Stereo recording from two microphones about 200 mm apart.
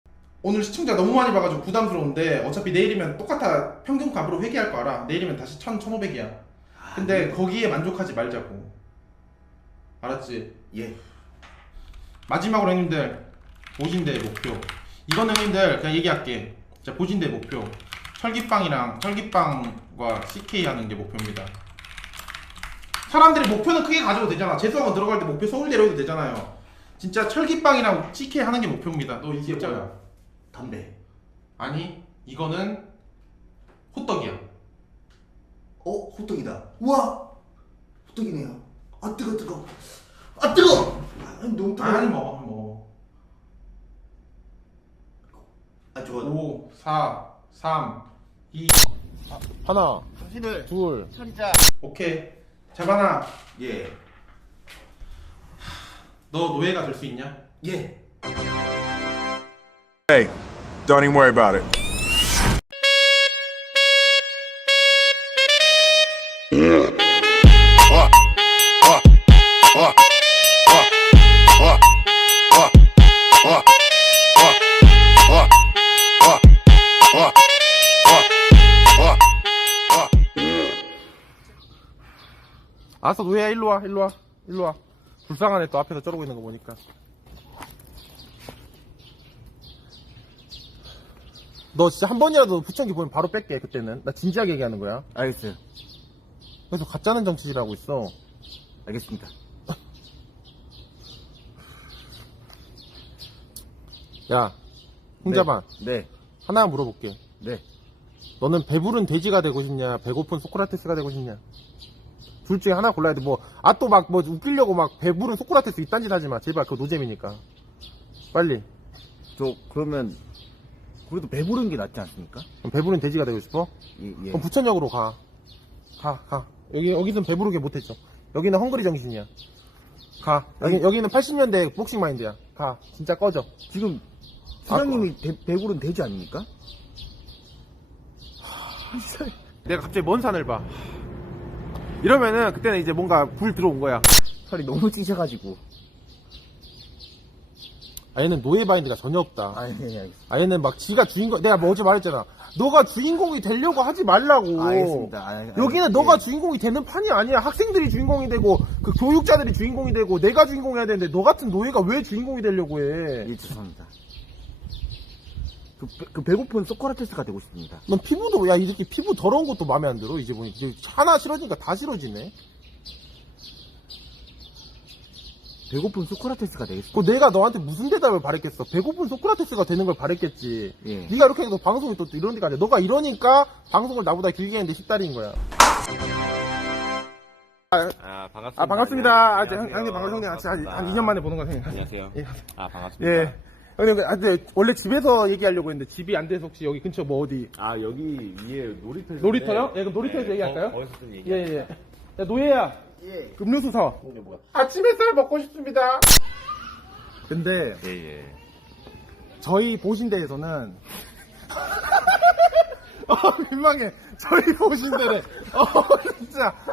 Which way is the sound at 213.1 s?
25° right (ahead or behind).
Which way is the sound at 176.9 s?
20° right (ahead or behind).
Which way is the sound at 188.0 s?
10° right (ahead or behind).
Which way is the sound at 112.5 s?
15° right (ahead or behind).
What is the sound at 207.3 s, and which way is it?
Speech, 15° right (ahead or behind).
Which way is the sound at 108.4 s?
20° right (ahead or behind).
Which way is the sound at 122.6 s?
15° right (ahead or behind).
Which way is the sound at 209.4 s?
20° right (ahead or behind).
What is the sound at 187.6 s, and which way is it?
Speech, 15° left (ahead or behind).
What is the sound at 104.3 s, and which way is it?
Speech, 20° right (ahead or behind).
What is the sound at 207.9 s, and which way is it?
A man's voice, 10° left (ahead or behind).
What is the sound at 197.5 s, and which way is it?
Speech, 20° right (ahead or behind).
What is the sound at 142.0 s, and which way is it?
Speech, centre (ahead or behind).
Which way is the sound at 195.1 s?
15° left (ahead or behind).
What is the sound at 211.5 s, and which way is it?
Chicken, 25° right (ahead or behind).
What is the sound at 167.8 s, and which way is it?
Speech, 20° right (ahead or behind).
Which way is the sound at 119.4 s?
10° left (ahead or behind).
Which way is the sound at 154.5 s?
15° left (ahead or behind).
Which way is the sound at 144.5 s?
10° left (ahead or behind).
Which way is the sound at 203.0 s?
15° right (ahead or behind).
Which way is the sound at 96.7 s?
20° right (ahead or behind).